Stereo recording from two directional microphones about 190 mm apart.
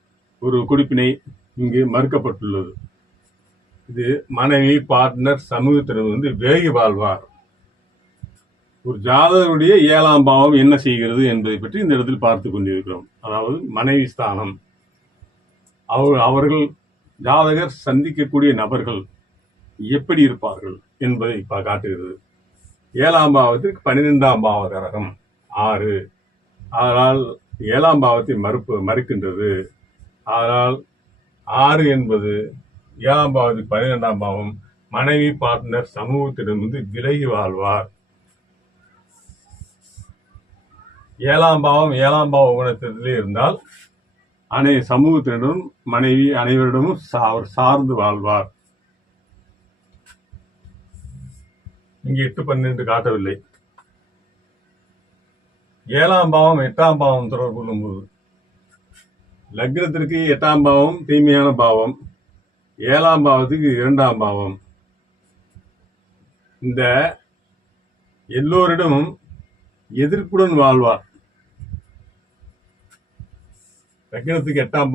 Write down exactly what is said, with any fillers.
ஒரு குறிப்பினை இங்கு மறுக்கப்பட்டுள்ளது. இது மனைவி, பார்ட்னர், சமூகத்தினர் வந்து விலகி வாழ்வார். ஒரு ஜாதகருடைய ஏழாம் பாவம் என்ன செய்கிறது என்பதை பற்றி இந்த இடத்தில் பார்த்து கொண்டிருக்கிறோம். அதாவது மனைவி ஸ்தானம். அவர் அவர்கள் ஜாதகர் சந்திக்கக்கூடிய நபர்கள் எப்படி இருப்பார்கள் என்பதை காட்டுகிறது. ஏழாம் பாவத்திற்கு பன்னிரெண்டாம் பாவ கரகம் ஆறு. அதனால் ஏழாம் பாவத்தை மறுப்பு மறுக்கின்றது. அதனால் ஆறு என்பது ஏழாம் பாவத்துக்கு பன்னிரெண்டாம் பாவம். மனைவி, பார்ட்னர், சமூகத்திடமிருந்து விலகி வாழ்வார். ஏழாம் பாவம் ஏழாம் பாவ குணத்திலே இருந்தால் அனை சமூகத்தினரும் மனைவி அனைவரிடமும் அவர் சார்ந்து வாழ்வார். இங்கே எட்டு பன்னெண்டு காட்டவில்லை. ஏழாம் பாவம் எட்டாம் பாவம் தொடர்பு கொள்ளும் போது லக்னத்திற்கு எட்டாம் பாவம் தீமையான பாவம், ஏழாம் பாவத்துக்கு இரண்டாம் பாவம். இந்த எல்லோரிடமும் எதிர்ப்புடன் வாழ்வார். லக்னத்துக்கு எட்டாம்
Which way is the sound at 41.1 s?
10° right (ahead or behind).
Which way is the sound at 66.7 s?
10° right (ahead or behind).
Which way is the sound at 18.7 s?
25° right (ahead or behind).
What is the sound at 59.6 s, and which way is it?
Speech, 10° right (ahead or behind).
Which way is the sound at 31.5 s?
15° right (ahead or behind).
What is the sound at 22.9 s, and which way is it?
A man's voice, 15° right (ahead or behind).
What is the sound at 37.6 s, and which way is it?
Speech, 15° right (ahead or behind).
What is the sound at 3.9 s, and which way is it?
A man's voice, 10° right (ahead or behind).